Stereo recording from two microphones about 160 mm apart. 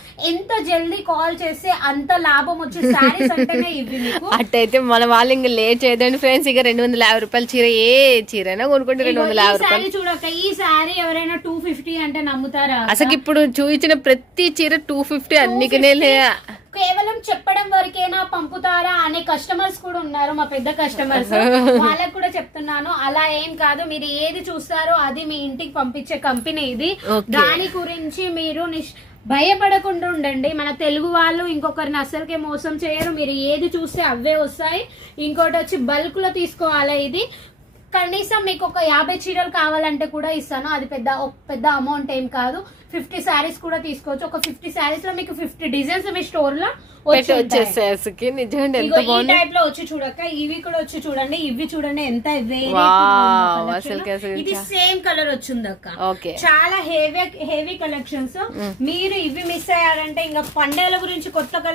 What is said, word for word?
ఎంత జల్దీ కాల్ చేస్తే అంత లాభం వచ్చే సారీస్ అంటేనే ఇవి మీకు. అట్టయితే మన వాళ్ళు ఇంకా లేట్ చేయదండి ఫ్రెండ్స్. ఇక రెండు వందల యాభై రూపాయల చీర ఏ చీరైనా కొనుక్కుంటే రెండు వందల యాభై రూపాయలు చూడక. ఈ సారీ ఎవరైనా టూ ఫిఫ్టీ అంటే నమ్ముతారా? అసలు ఇప్పుడు చూపించిన ప్రతి చీర టూ ఫిఫ్టీ అందుకనే కేవలం చెప్పడం వరకేనా పంపుతారా అనే కస్టమర్స్ కూడా ఉన్నారు, మా పెద్ద కస్టమర్స్. వాళ్ళకు కూడా చెప్తున్నాను, అలా ఏం కాదు. మీరు ఏది చూస్తారో అది మీ ఇంటికి పంపించే కంపెనీ ఇది. దాని గురించి మీరు భయపడకుండా ఉండండి. మన తెలుగు వాళ్ళు ఇంకొకరిని అసలుకే మోసం చేయరు. మీరు ఏది చూస్తే అవే వస్తాయి. ఇంకోటి వచ్చి బల్క్ లో తీసుకోవాలి. ఇది కనీసం మీకు ఒక యాభై చీరలు కావాలంటే కూడా ఇస్తాను. అది పెద్ద పెద్ద అమౌంట్ ఏం కాదు. ఫిఫ్టీ శారీస్ కూడా తీసుకోవచ్చు. ఒక ఫిఫ్టీ శారీస్ లో మీకు ఫిఫ్టీ డిజైన్స్ మీ స్టోర్ లో ఈ టైప్ లో వచ్చి చూడక. ఇవి కూడా వచ్చి చూడండి, ఇవి చూడండి ఎంత ఇది సేమ్ కలర్ వచ్చింది అక్క. చాలా హెవీ హెవీ కలెక్షన్స్. మీరు ఇవి మిస్ అయ్యారంటే ఇంకా పండుగల గురించి కొత్త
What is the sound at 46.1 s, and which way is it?
A woman's voice, 15° right (ahead or behind).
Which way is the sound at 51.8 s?
50° left (ahead or behind).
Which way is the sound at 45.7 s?
5° left (ahead or behind).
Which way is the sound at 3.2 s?
5° left (ahead or behind).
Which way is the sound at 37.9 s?
50° left (ahead or behind).